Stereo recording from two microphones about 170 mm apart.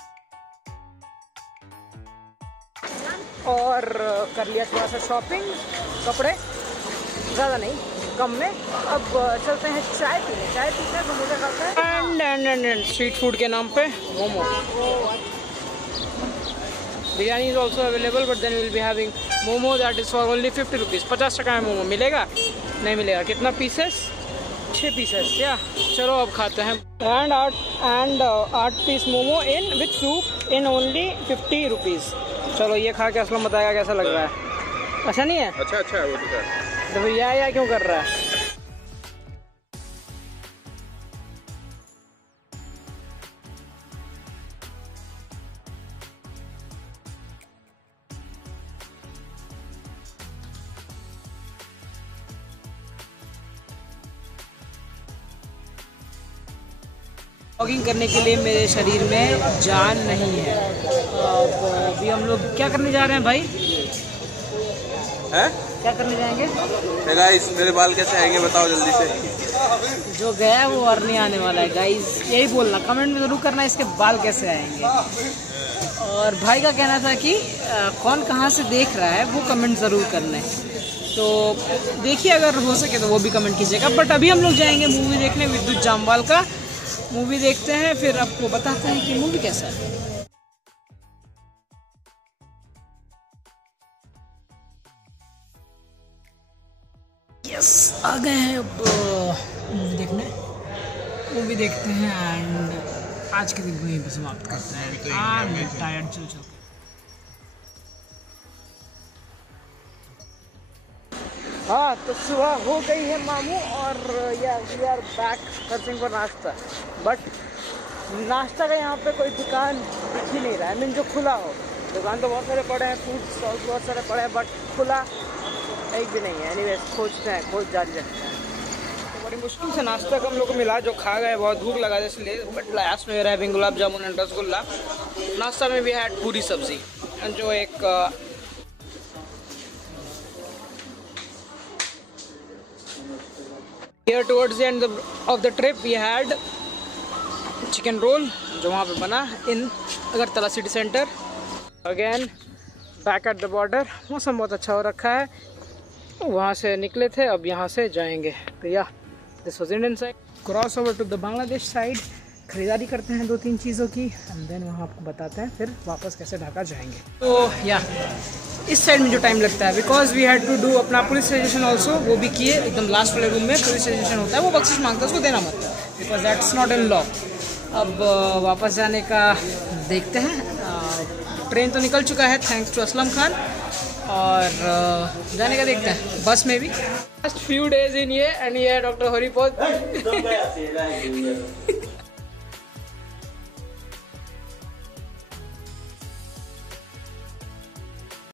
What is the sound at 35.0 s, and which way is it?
Speech, 10° right (ahead or behind).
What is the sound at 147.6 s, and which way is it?
A man's voice, 5° right (ahead or behind).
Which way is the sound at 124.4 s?
10° right (ahead or behind).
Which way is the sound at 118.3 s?
10° right (ahead or behind).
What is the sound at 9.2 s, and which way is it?
Speech, 15° right (ahead or behind).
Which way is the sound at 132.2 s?
Centre (ahead or behind).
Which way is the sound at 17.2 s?
5° right (ahead or behind).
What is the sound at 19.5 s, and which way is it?
Speech, centre (ahead or behind).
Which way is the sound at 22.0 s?
Centre (ahead or behind).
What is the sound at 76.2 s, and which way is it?
Speech, 15° left (ahead or behind).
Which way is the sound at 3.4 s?
10° right (ahead or behind).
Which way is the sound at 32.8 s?
10° right (ahead or behind).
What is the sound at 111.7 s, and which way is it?
Speech, 20° right (ahead or behind).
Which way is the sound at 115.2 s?
10° right (ahead or behind).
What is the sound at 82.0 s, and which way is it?
Speech, centre (ahead or behind).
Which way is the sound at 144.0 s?
Centre (ahead or behind).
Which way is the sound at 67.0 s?
15° right (ahead or behind).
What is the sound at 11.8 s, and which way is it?
Speech, centre (ahead or behind).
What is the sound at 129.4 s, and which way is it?
Speech, 10° right (ahead or behind).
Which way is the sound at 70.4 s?
15° left (ahead or behind).